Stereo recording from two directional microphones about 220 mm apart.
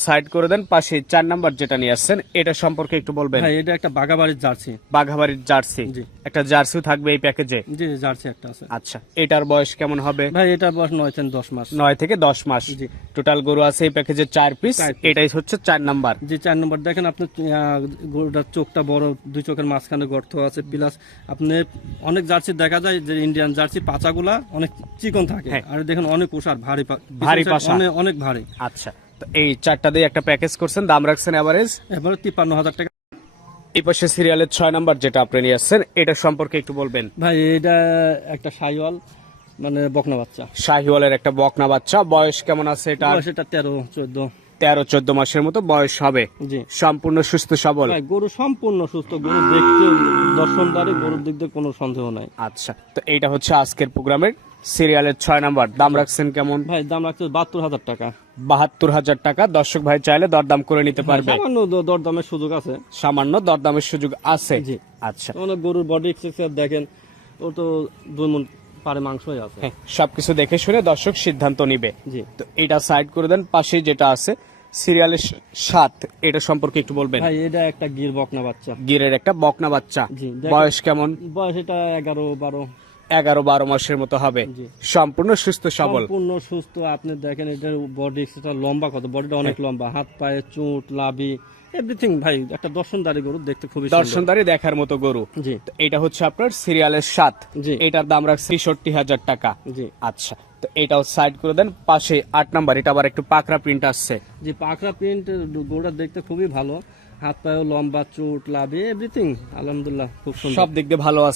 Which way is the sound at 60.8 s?
25° right (ahead or behind).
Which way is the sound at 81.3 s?
30° left (ahead or behind).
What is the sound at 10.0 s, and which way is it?
Speech, 15° right (ahead or behind).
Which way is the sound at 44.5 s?
20° right (ahead or behind).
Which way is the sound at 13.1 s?
30° left (ahead or behind).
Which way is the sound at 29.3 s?
15° left (ahead or behind).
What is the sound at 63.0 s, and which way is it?
Speech, 25° right (ahead or behind).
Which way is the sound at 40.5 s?
20° right (ahead or behind).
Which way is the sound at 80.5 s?
20° right (ahead or behind).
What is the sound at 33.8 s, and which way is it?
A man's voice, 35° left (ahead or behind).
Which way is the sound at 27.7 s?
50° left (ahead or behind).